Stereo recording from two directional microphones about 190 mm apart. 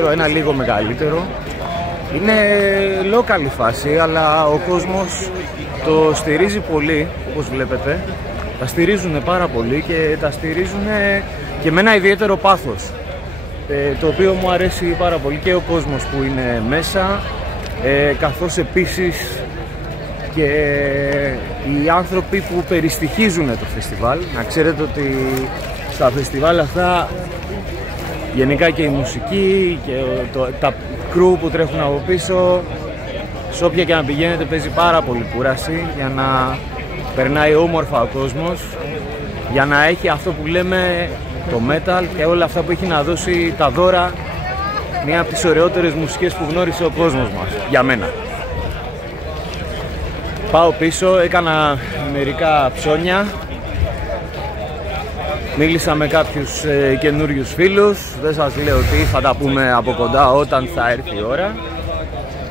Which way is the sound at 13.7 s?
5° right (ahead or behind).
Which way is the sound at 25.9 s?
Centre (ahead or behind).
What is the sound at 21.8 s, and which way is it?
Speech, 15° right (ahead or behind).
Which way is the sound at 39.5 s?
10° right (ahead or behind).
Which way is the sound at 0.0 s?
15° right (ahead or behind).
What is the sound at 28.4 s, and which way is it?
Speech, 10° right (ahead or behind).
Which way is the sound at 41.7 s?
10° right (ahead or behind).